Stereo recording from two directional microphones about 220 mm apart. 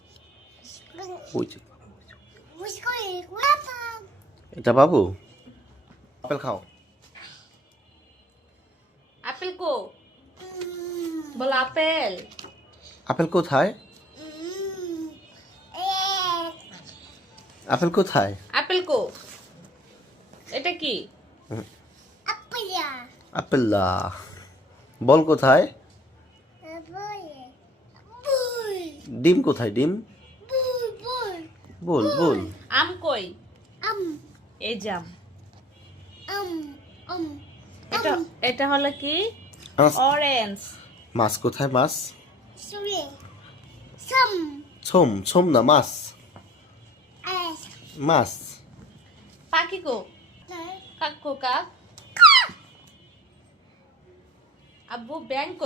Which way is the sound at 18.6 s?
Centre (ahead or behind).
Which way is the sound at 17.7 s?
10° left (ahead or behind).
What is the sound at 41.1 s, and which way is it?
Speech, 25° left (ahead or behind).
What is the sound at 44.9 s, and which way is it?
Speech, 30° left (ahead or behind).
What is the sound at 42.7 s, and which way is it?
A woman's voice, 15° left (ahead or behind).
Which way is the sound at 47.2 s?
10° left (ahead or behind).